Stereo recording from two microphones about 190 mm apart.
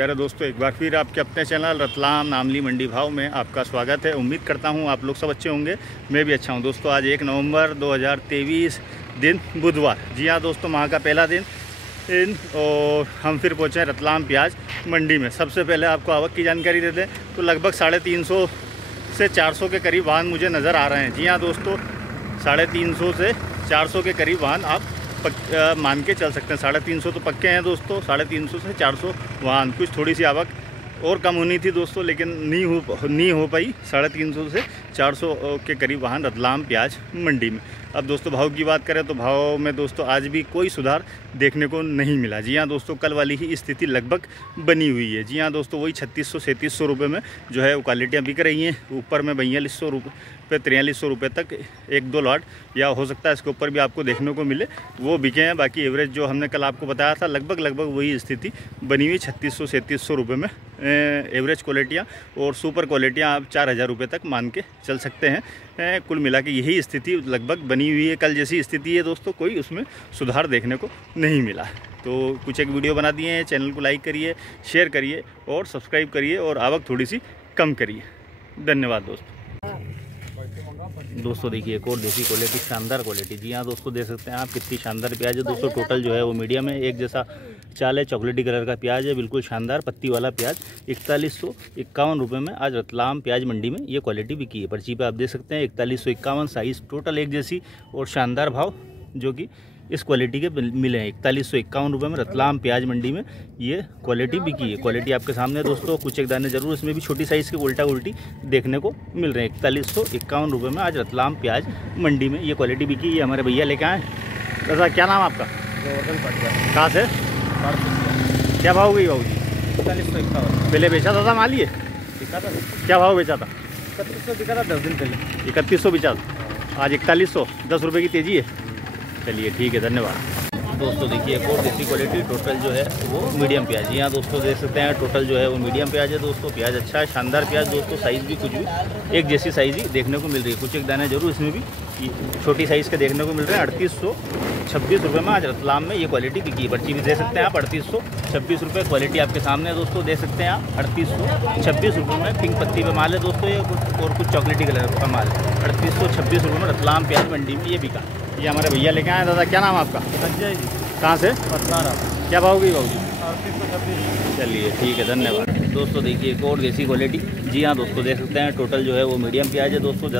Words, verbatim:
प्यारे दोस्तों, एक बार फिर आपके अपने चैनल रतलाम नामली मंडी भाव में आपका स्वागत है। उम्मीद करता हूं आप लोग सब अच्छे होंगे, मैं भी अच्छा हूं। दोस्तों आज एक नवंबर दो हज़ार तेईस दिन बुधवार, जी हाँ दोस्तों, माह का पहला दिन इन और हम फिर पहुँचे हैं रतलाम प्याज मंडी में। सबसे पहले आपको आवक की जानकारी दे दें तो लगभग साढ़े तीन सौ से चार सौ के करीब वाहन मुझे नज़र आ रहे हैं। जी हाँ दोस्तों, साढ़े तीन सौ से चार सौ के करीब वाहन आप पक, आ, मान के चल सकते हैं। साढ़े तीन सौ तो पक्के हैं दोस्तों, साढ़े तीन सौ से चार सौ वाहन। कुछ थोड़ी सी आवक और कम होनी थी दोस्तों, लेकिन नहीं हो नहीं हो पाई। साढ़े तीन सौ से चार सौ के करीब वाहन रतलाम प्याज मंडी में। अब दोस्तों भाव की बात करें तो भाव में दोस्तों आज भी कोई सुधार देखने को नहीं मिला। जी हाँ दोस्तों, कल वाली ही स्थिति लगभग बनी हुई है। जी हाँ दोस्तों, वही छत्तीस सौ सैंतीस सौ रुपये में जो है वो क्वालिटियाँ बिक रही हैं। ऊपर में बयालीस सौ रुपये तिरयालीस सौ रुपये तक एक दो लॉट, या हो सकता है इसके ऊपर भी आपको देखने को मिले, वो बिके हैं। बाकी एवरेज जो हमने कल आपको बताया था लगभग लगभग वही स्थिति बनी हुई, छत्तीस सौ सैंतीस सौ रुपये में एवरेज क्वालिटियाँ, और सुपर क्वालिटियाँ आप चार हज़ार रुपये तक मान के चल सकते हैं। कुल मिला के यही स्थिति लगभग बनी हुई है। कल जैसी स्थिति है दोस्तों, कोई उसमें सुधार देखने को नहीं मिला। तो कुछ एक वीडियो बना दिए हैं, चैनल को लाइक करिए, शेयर करिए और सब्सक्राइब करिए, और आवक थोड़ी सी कम करिए। धन्यवाद दोस्तों। दोस्तों देखिए एक और देसी क्वालिटी, शानदार क्वालिटी। जी हाँ दोस्तों, देख सकते हैं आप कितनी शानदार प्याज है दोस्तों। टोटल जो है वो मीडियम है, एक जैसा चाल है, चॉकलेटी कलर का प्याज है, बिल्कुल शानदार पत्ती वाला प्याज। इकतालीस सौ इक्यावन रुपये में आज रतलाम प्याज मंडी में ये क्वालिटी बिकी है। पर्ची पे आप देख सकते हैं इकतालीस सौ इक्यावन, साइज़ टोटल एक जैसी और शानदार भाव जो कि इस क्वालिटी के मिले हैं। इकतालीस सौ इक्यावन रुपये में रतलाम प्याज मंडी में ये क्वालिटी बिकी है। क्वालिटी आपके सामने दोस्तों, कुछ एक दाने जरूर इसमें भी छोटी साइज़ के उल्टा उल्टी देखने को मिल रहे हैं। इकतालीस सौ इक्यावन रुपये में आज रतलाम प्याज मंडी में ये क्वालिटी बिकी। ये हमारे भैया लेके आए। दादा क्या नाम आपका? कहाँ से? क्या भाव गई भाऊ जी? इकतालीस सौ इक्यावन। पहले बेचा था माल ये? क्या भाव बेचा था? इकतीस सौ बिका था दस दिन पहले। इकतीस सौ बेचा, आज इकतालीस सौ, दस रुपये की तेज़ी है। चलिए ठीक है, धन्यवाद। दोस्तों देखिए एक और देसी क्वालिटी, टोटल जो है वो मीडियम प्याज। यहाँ दोस्तों देख सकते हैं टोटल जो है वो मीडियम प्याज है दोस्तों। प्याज अच्छा है, शानदार प्याज दोस्तों। साइज़ भी कुछ भी एक जैसी साइज़ ही देखने को मिल रही है। कुछ एक दाने जरूर इसमें भी छोटी साइज़ के देखने को मिल रहे हैं। अड़तीस सौ छब्बीस रुपये में आज रतलाम में ये क्वालिटी बिकी है। पर्ची भी दे सकते हैं आप, अड़तीस सौ छब्बीस रुपये क्वालिटी आपके सामने दोस्तों देख सकते हैं आप। अड़तीस सौ छब्बीस रुपये में पिंक पत्ती पे माल है दोस्तों ये, और कुछ चॉकलेटी कलर का माल है। अड़तीस सौ छब्बीस रुपये में रतलाम प्याज मंडी में ये बिका। ये हमारे भैया लेके आए। दादा क्या नाम आपका? संजय जी। कहाँ से? पटनारा। क्या भाव गई भाव जी? अड़तीस सौ छब्बीस। चलिए ठीक है, धन्यवाद। दोस्तों देखिए एक और देसी क्वालिटी। जी हाँ दोस्तों देख सकते हैं टोटल जो है वो मीडियम प्याज है दोस्तों।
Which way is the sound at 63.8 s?
Centre (ahead or behind).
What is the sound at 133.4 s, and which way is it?
Speech, centre (ahead or behind).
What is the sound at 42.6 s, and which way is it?
Speech, centre (ahead or behind).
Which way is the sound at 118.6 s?
5° right (ahead or behind).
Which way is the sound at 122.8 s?
5° right (ahead or behind).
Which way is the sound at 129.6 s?
5° right (ahead or behind).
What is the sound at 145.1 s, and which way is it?
Speech, centre (ahead or behind).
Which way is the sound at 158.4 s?
Centre (ahead or behind).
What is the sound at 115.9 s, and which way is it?
Speech, 50° right (ahead or behind).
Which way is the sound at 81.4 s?
5° right (ahead or behind).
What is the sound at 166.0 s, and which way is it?
Speech, centre (ahead or behind).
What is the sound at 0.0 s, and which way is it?
Speech, centre (ahead or behind).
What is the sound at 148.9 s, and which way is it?
Speech, centre (ahead or behind).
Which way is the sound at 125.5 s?
5° right (ahead or behind).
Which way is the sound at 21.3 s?
Centre (ahead or behind).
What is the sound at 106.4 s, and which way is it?
Speech, centre (ahead or behind).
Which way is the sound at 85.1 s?
10° right (ahead or behind).